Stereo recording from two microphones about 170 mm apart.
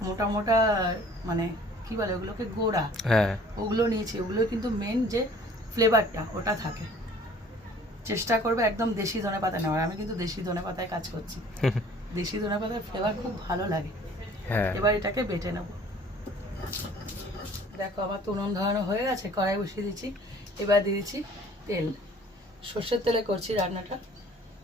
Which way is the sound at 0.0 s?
20° right (ahead or behind).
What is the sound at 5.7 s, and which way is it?
Speech, 20° right (ahead or behind).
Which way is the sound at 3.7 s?
20° right (ahead or behind).